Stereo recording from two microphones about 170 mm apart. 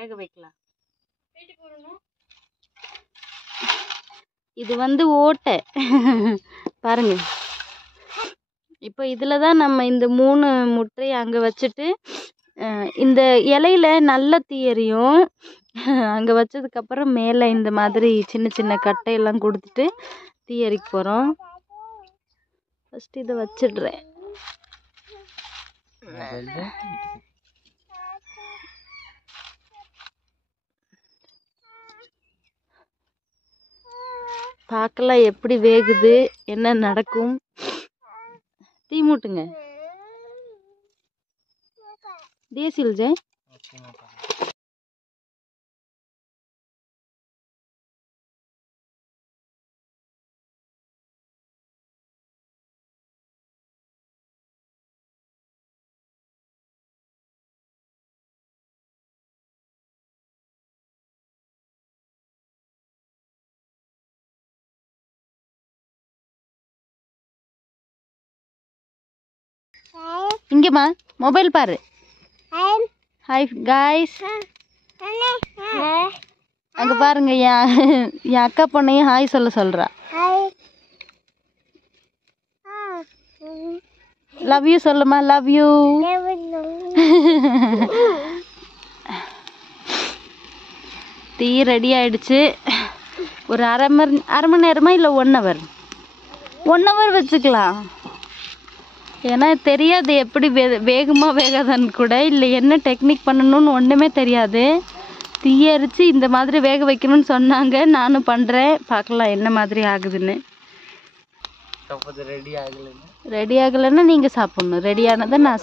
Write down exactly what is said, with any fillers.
வேக வைக்கலாம். இது வந்து ஓட்டை பாருங்க. இப்போ இதில் தான் நம்ம இந்த மூணு முட்டையை அங்கே வச்சுட்டு இந்த இலையில நல்ல தீ எரியும். அங்கே வச்சதுக்கப்புறம் மேலே இந்த மாதிரி சின்ன சின்ன கட்டையெல்லாம் கொடுத்துட்டு தீ எரிக்க போகிறோம். ஃபஸ்ட்டு இதை வச்சிடுறேன். பார்க்கலாம் எப்படி வேகுது, என்ன நடக்கும். தீ மூட்டுங்க தேசில் ஜெய். இங்கேம்மா மொபைல் பாரு. ஹாய் காய்ஸ், அங்கே பாருங்க என் என் அக்கா பொண்ணையும் ஹாய் சொல்ல சொல்கிறா. லவ் யூ சொல்லுமா. Love you. டீ ரெடி ஆயிடுச்சு. ஒரு அரை மணி அரை மணி நேரமா இல்லை ஒன் ஹவர் ஒன் ஹவர் வச்சுக்கலாம். ஏன்னா தெரியாது எப்படி வே வேகமாக வேகாதான்னு கூட, இல்லை என்ன டெக்னிக் பண்ணணும்னு ஒன்றுமே தெரியாது. தீயரிச்சு இந்த மாதிரி வேக வைக்கணும்னு சொன்னாங்க, நானும் பண்ணுறேன். பார்க்கலாம் என்ன மாதிரி ஆகுதுன்னு. ரெடி ஆகலைன்னா ரெடி ஆகலைன்னா நீங்கள் சாப்பிட்ணும், ரெடி ஆனதை நான்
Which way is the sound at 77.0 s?
Centre (ahead or behind).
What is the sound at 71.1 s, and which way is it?
A woman's voice, centre (ahead or behind).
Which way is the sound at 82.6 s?
10° right (ahead or behind).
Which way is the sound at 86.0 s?
5° right (ahead or behind).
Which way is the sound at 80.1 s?
10° right (ahead or behind).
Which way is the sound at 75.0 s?
10° right (ahead or behind).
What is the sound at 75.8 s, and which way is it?
Speech, 15° left (ahead or behind).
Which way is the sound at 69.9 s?
5° right (ahead or behind).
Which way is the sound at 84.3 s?
10° left (ahead or behind).